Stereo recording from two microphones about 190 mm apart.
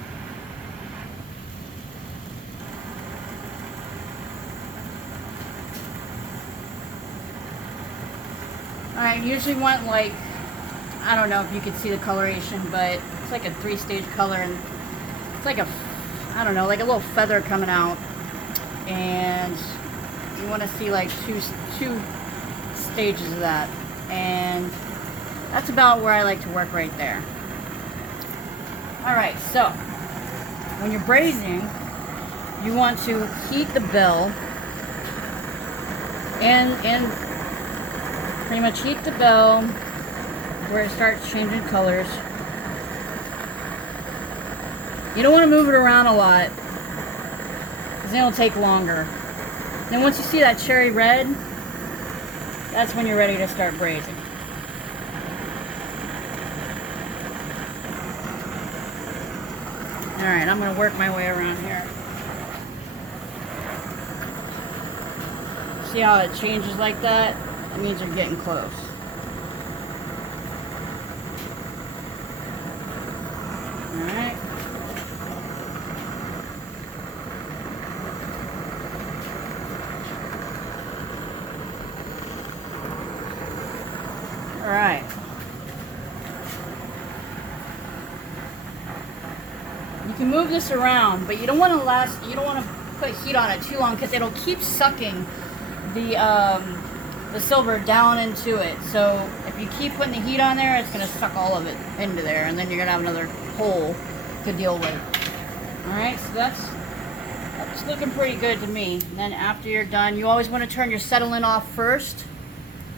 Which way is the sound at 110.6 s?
40° left (ahead or behind).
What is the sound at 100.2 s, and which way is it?
Speech, 50° left (ahead or behind).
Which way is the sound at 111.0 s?
25° left (ahead or behind).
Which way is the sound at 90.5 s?
30° left (ahead or behind).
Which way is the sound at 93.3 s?
20° left (ahead or behind).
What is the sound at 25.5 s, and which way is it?
Speech, 30° left (ahead or behind).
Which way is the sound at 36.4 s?
70° left (ahead or behind).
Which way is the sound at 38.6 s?
60° left (ahead or behind).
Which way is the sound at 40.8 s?
70° left (ahead or behind).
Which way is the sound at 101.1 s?
25° left (ahead or behind).